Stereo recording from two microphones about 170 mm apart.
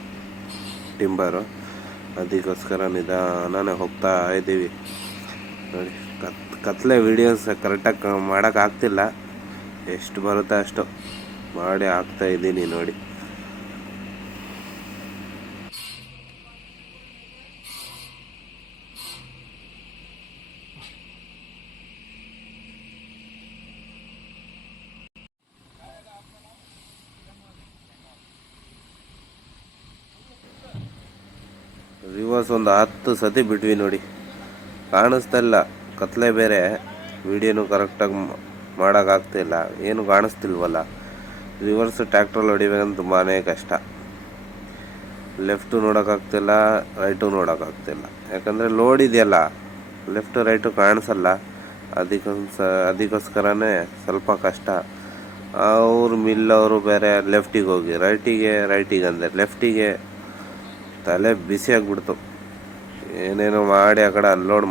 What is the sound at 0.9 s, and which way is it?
Speech, 15° right (ahead or behind).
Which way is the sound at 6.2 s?
15° right (ahead or behind).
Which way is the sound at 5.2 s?
15° right (ahead or behind).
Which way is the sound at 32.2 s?
15° right (ahead or behind).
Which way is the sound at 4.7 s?
Centre (ahead or behind).